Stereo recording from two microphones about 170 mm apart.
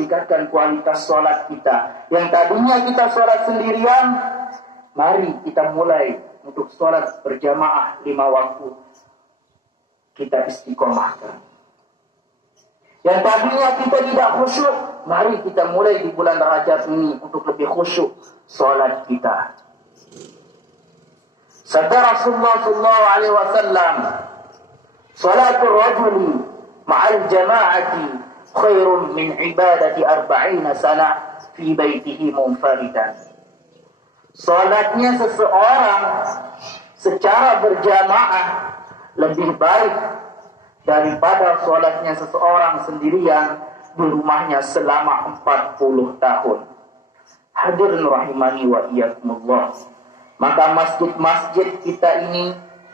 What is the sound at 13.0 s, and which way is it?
A man's voice, 15° right (ahead or behind).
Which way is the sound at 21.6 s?
20° right (ahead or behind).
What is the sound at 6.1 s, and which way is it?
Speech, 30° right (ahead or behind).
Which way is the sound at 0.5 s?
25° right (ahead or behind).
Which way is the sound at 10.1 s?
20° right (ahead or behind).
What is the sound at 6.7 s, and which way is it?
A man's voice, 15° right (ahead or behind).